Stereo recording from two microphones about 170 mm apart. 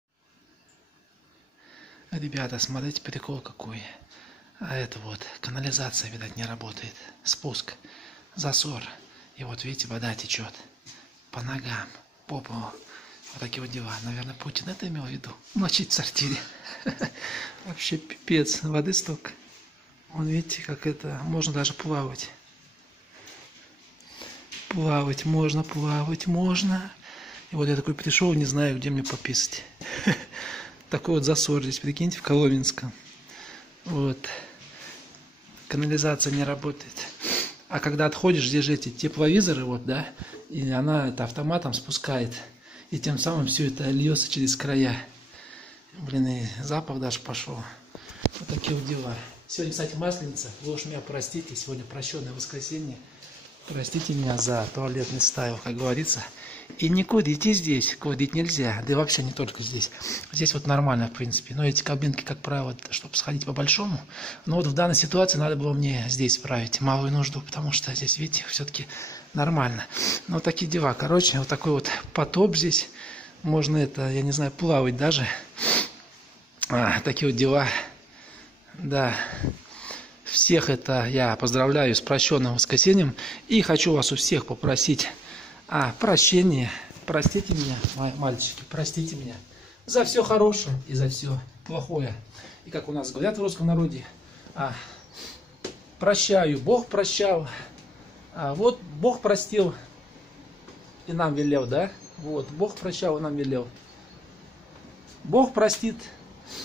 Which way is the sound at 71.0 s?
20° left (ahead or behind).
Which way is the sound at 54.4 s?
15° right (ahead or behind).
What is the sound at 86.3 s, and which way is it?
Speech, centre (ahead or behind).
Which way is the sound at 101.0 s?
5° left (ahead or behind).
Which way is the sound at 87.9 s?
35° right (ahead or behind).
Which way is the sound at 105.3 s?
10° right (ahead or behind).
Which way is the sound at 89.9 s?
5° left (ahead or behind).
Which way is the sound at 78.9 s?
10° left (ahead or behind).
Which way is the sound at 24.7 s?
5° left (ahead or behind).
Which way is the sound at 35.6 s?
5° left (ahead or behind).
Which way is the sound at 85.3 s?
5° left (ahead or behind).